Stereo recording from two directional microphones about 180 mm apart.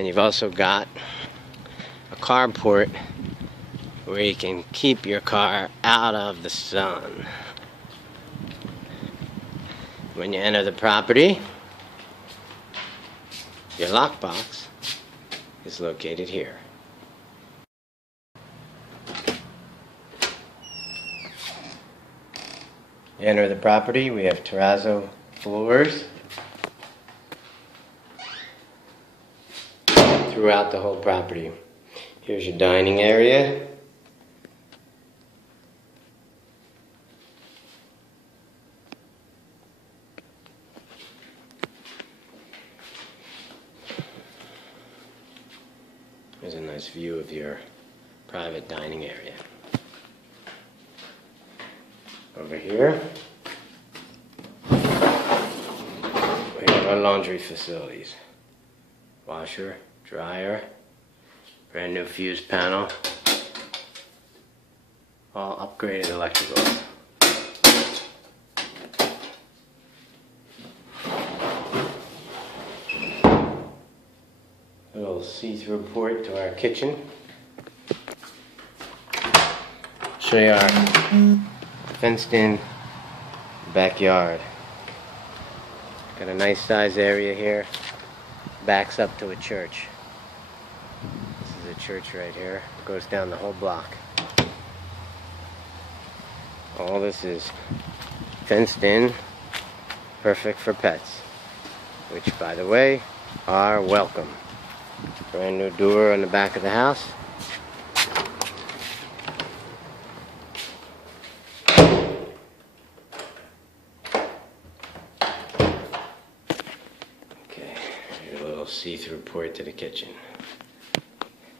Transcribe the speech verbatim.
And you've also got a carport where you can keep your car out of the sun. When you enter the property, your lockbox is located here. You enter the property, we have terrazzo floors throughout the whole property. Here's your dining area. There's a nice view of your private dining area. Over here, we have our laundry facilities. Washer, dryer, brand new fuse panel, all upgraded electricals. A little see-through port to our kitchen. Show you our fenced-in backyard. Got a nice size area here. Backs up to a church. This is a church right here. Goes down the whole block. All this is fenced in, perfect for pets, which, by the way, are welcome. Brand new door on the back of the house. Okay, a little see-through port to the kitchen.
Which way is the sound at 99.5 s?
Centre (ahead or behind).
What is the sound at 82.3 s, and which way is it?
Speech, 5° right (ahead or behind).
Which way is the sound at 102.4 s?
5° right (ahead or behind).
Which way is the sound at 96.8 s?
10° right (ahead or behind).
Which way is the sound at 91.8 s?
10° right (ahead or behind).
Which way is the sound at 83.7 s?
10° right (ahead or behind).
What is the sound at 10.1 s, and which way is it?
Speech, centre (ahead or behind).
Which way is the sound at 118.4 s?
Centre (ahead or behind).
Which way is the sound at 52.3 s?
10° right (ahead or behind).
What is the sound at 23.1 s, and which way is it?
Speech, 10° right (ahead or behind).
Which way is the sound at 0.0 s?
Centre (ahead or behind).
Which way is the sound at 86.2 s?
10° right (ahead or behind).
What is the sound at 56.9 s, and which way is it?
Speech, 10° right (ahead or behind).